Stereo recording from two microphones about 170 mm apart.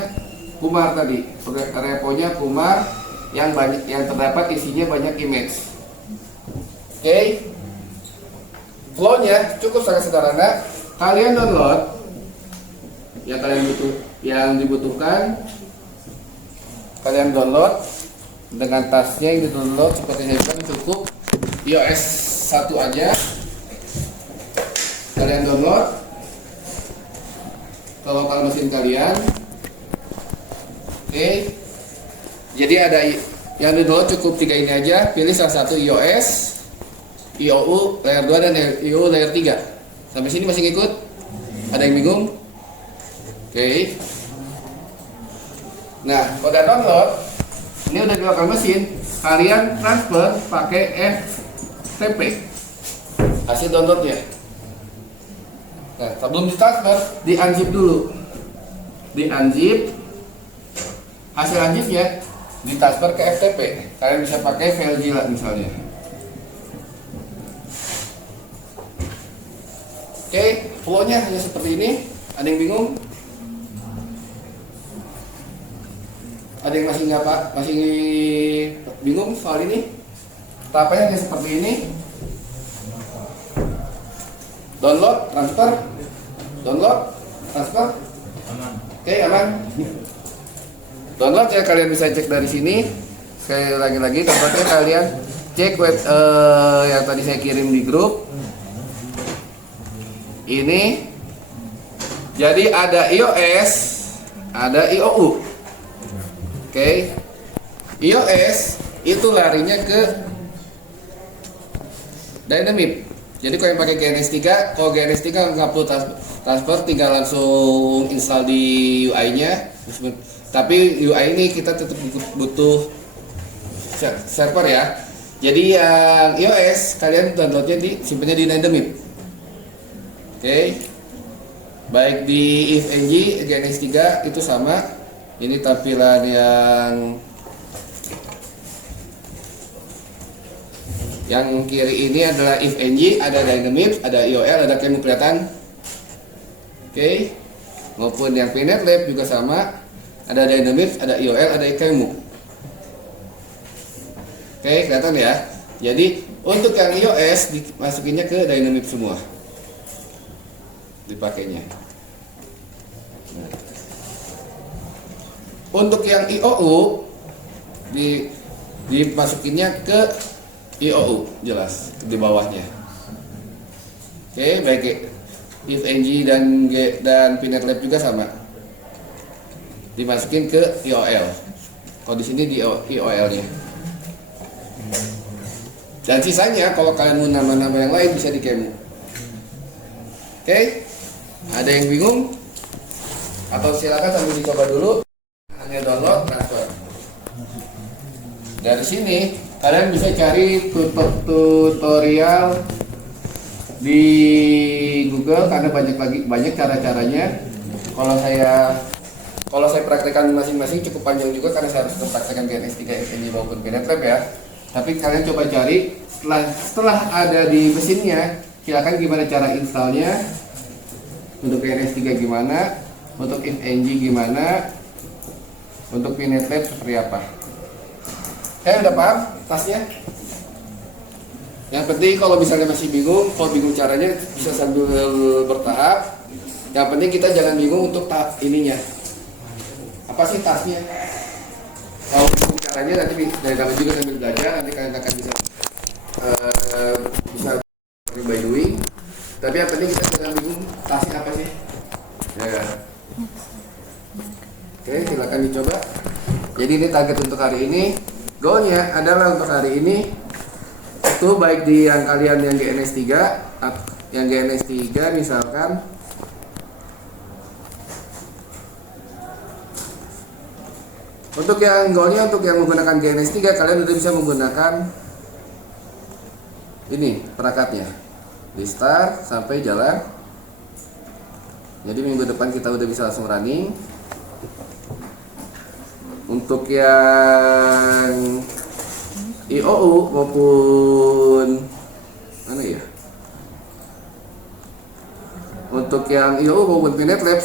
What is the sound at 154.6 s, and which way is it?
A man's voice, 50° right (ahead or behind).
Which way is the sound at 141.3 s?
60° right (ahead or behind).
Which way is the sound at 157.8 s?
50° right (ahead or behind).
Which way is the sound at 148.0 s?
60° right (ahead or behind).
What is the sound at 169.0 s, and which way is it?
Speech, 55° right (ahead or behind).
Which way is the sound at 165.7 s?
55° right (ahead or behind).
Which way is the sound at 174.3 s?
55° right (ahead or behind).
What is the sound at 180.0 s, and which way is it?
Speech, 55° right (ahead or behind).